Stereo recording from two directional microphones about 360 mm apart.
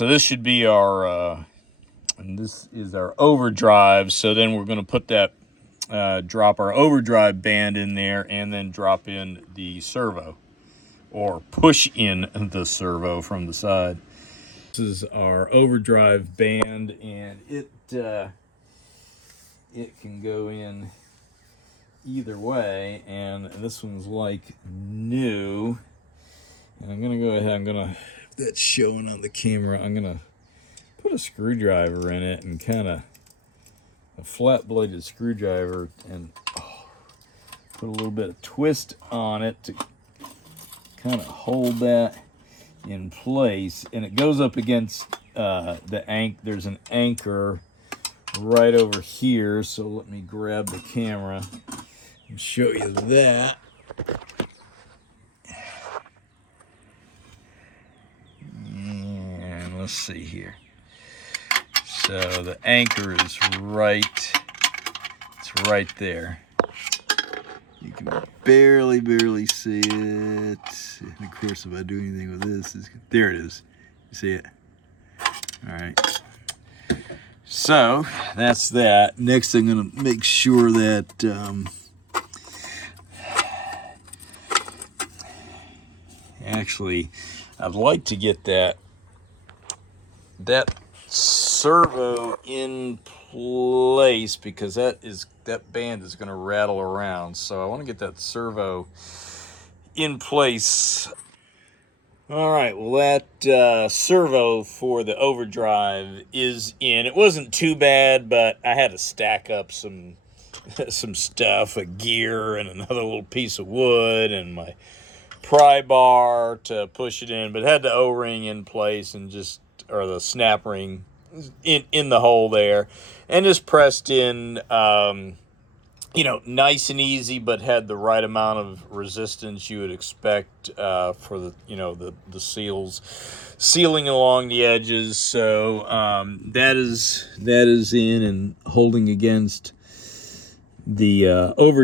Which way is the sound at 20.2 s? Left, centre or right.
Centre.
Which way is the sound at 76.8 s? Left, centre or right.
Left.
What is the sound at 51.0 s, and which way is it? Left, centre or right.
Cutlery, centre.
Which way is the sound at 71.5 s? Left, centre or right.
Centre.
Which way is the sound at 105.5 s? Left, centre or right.
Centre.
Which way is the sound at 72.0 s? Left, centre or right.
Left.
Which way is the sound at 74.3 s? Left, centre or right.
Left.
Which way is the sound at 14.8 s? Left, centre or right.
Left.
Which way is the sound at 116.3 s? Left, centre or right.
Centre.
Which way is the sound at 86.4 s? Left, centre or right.
Centre.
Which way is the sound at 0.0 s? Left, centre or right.
Centre.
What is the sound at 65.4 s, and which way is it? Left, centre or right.
Cutlery, centre.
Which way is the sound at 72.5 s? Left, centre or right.
Centre.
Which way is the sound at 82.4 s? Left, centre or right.
Centre.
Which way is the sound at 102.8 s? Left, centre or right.
Right.